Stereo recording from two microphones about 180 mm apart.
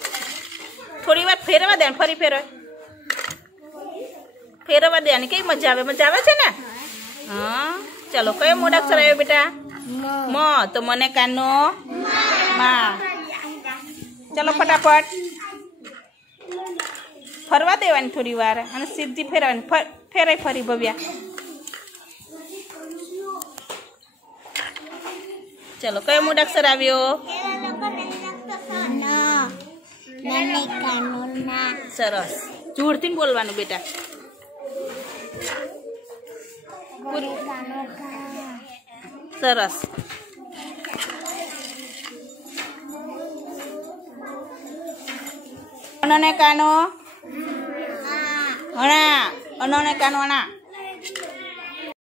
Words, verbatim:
થોડી વાર ફેરવા દે, ફરી ફેરવા ફેરવા દે. કેવી મજા આવે? મજા આવે છે ને? હા. ચલો, કયો મૂળાક્ષર આવ્યો બેટા? મ. તો મને કાનો માં. ચલો ફટાફટ ફરવા દેવાની થોડી વાર અને સીધી ફેરવાની. ફેરાય ફરી ભવ્યા. ચલો, કયો મૂળાક્ષર આવ્યો? સરસ. જોરથી બોલવાનું બેટા. સરસ. અનને કાનો અણા. અનને કાનો અણા.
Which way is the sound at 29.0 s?
25° left (ahead or behind).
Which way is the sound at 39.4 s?
10° right (ahead or behind).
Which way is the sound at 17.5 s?
Centre (ahead or behind).